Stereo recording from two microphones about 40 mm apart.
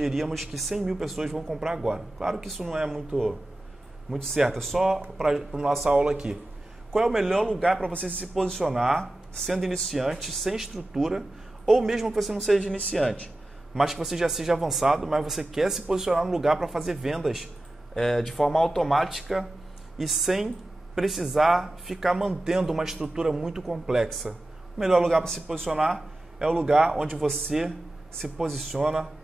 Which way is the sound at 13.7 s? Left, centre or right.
Centre.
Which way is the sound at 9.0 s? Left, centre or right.
Centre.